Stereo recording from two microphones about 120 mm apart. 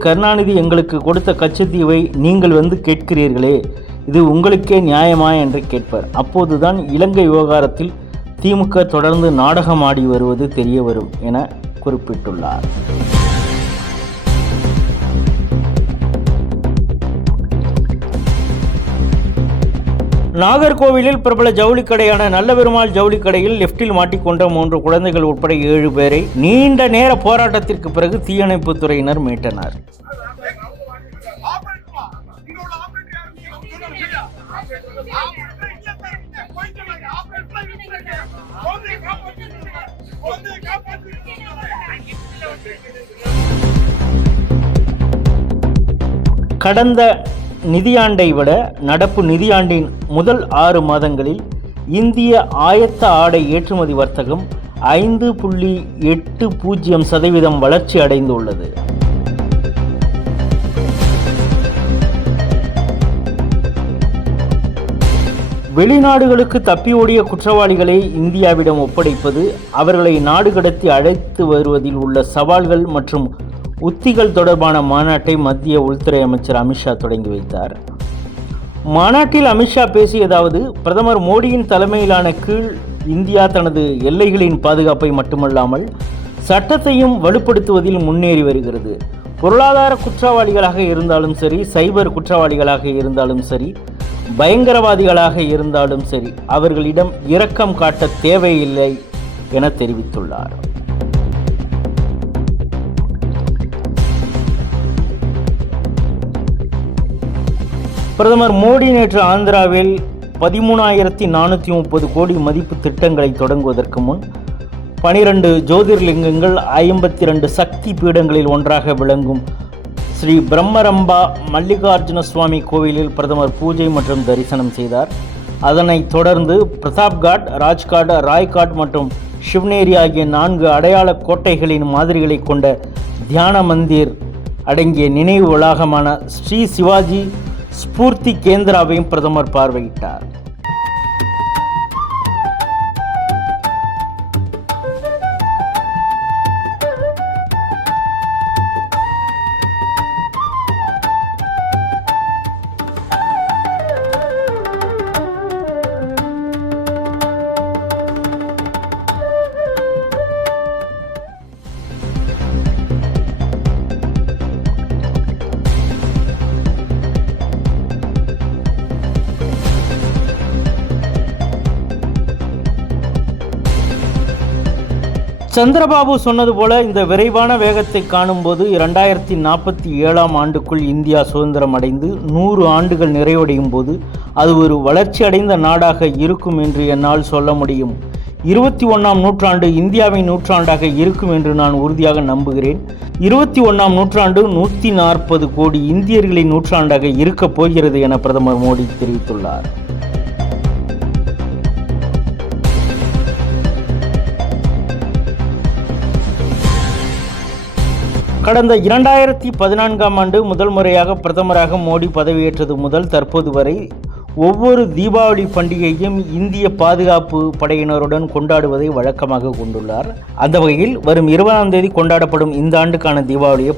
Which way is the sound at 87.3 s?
45° left (ahead or behind).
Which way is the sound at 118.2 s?
40° left (ahead or behind).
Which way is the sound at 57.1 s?
45° left (ahead or behind).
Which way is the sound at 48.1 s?
40° left (ahead or behind).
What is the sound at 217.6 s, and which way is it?
A man's voice, 50° left (ahead or behind).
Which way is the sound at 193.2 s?
65° left (ahead or behind).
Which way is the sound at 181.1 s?
30° left (ahead or behind).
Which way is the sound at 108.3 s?
25° left (ahead or behind).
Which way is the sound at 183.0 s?
55° left (ahead or behind).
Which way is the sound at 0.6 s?
45° left (ahead or behind).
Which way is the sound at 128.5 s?
35° left (ahead or behind).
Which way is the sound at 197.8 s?
55° left (ahead or behind).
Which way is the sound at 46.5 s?
40° left (ahead or behind).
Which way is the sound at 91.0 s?
25° left (ahead or behind).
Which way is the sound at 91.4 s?
45° left (ahead or behind).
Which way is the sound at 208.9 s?
55° left (ahead or behind).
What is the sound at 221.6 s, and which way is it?
A man's voice, 60° left (ahead or behind).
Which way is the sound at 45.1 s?
Centre (ahead or behind).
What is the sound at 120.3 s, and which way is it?
A man's voice, 35° left (ahead or behind).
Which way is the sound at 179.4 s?
35° left (ahead or behind).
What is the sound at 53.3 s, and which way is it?
Speech, 45° left (ahead or behind).